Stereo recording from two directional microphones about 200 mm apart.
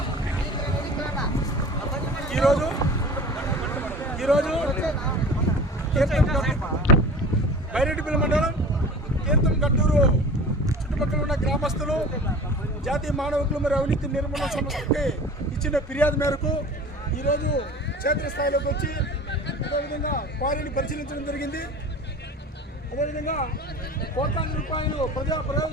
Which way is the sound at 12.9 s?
Centre (ahead or behind).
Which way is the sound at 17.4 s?
60° left (ahead or behind).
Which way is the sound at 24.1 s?
25° left (ahead or behind).